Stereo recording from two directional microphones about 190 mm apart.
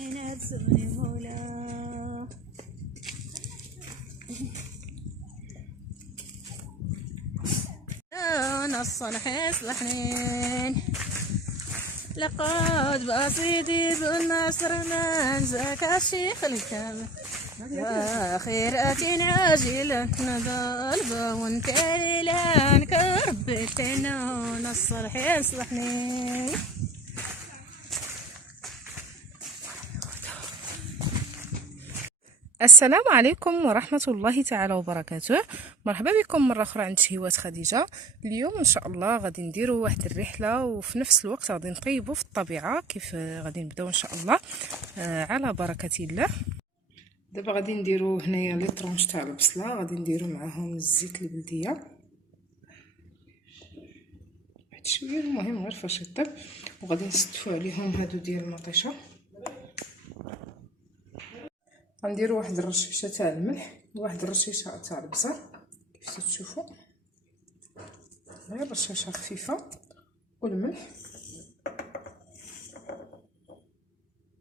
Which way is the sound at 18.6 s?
15° left (ahead or behind).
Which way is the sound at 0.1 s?
35° right (ahead or behind).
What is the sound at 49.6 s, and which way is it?
Speech, 25° left (ahead or behind).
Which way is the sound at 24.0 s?
10° left (ahead or behind).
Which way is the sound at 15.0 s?
20° left (ahead or behind).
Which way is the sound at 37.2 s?
15° right (ahead or behind).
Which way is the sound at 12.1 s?
25° left (ahead or behind).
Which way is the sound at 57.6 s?
50° left (ahead or behind).